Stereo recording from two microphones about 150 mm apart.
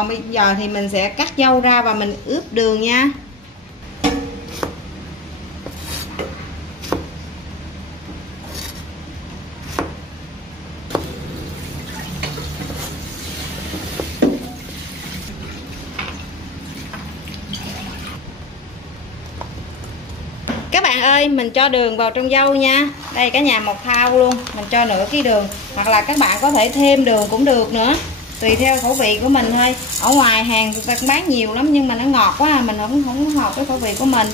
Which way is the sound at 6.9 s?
5° right (ahead or behind).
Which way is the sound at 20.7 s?
50° left (ahead or behind).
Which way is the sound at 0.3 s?
50° left (ahead or behind).